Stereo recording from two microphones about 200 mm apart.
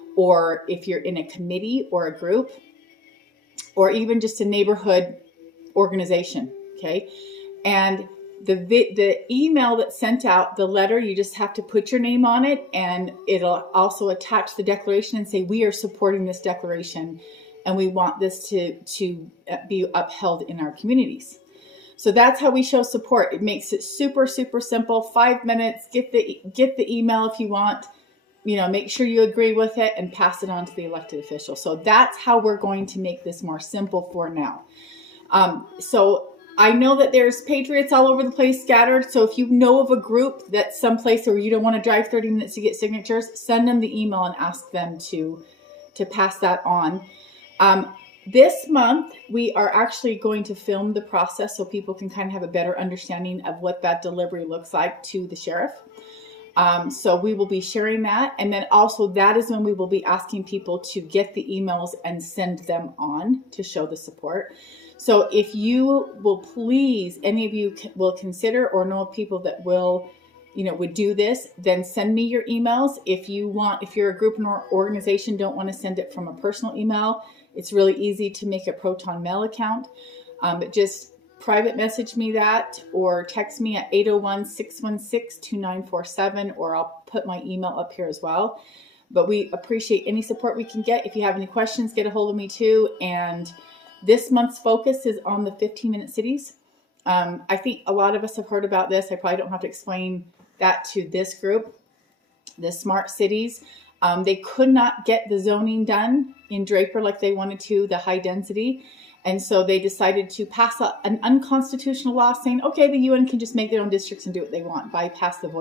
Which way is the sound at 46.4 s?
25° right (ahead or behind).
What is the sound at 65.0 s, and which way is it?
Speech, 30° right (ahead or behind).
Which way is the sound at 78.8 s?
25° right (ahead or behind).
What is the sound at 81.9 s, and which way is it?
Speech, 25° right (ahead or behind).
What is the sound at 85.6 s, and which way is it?
Speech, 25° right (ahead or behind).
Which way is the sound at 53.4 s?
30° right (ahead or behind).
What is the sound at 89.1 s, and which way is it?
Speech, 30° right (ahead or behind).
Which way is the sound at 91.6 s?
30° right (ahead or behind).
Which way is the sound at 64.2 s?
40° right (ahead or behind).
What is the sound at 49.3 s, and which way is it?
Speech, 25° right (ahead or behind).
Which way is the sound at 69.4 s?
25° right (ahead or behind).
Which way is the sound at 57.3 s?
30° right (ahead or behind).